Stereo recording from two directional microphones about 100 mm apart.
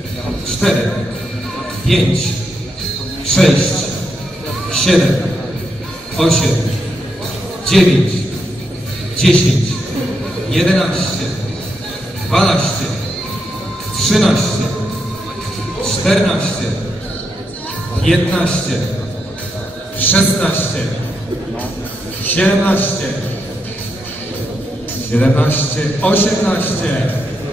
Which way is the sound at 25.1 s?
15° left (ahead or behind).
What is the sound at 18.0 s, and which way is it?
A man's voice, 10° left (ahead or behind).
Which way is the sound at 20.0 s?
20° left (ahead or behind).